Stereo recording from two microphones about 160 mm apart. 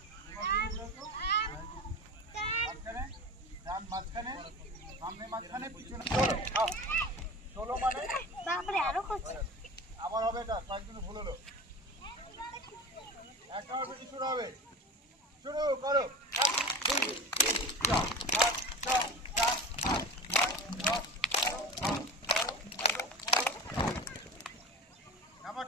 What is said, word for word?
আবার হবে এটা কয়েকদিন ভুল হলো একটা বেশি শুরু হবে শুরু করো নাম্বার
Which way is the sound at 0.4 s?
90° left.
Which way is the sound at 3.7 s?
20° right (ahead or behind).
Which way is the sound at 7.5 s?
15° right (ahead or behind).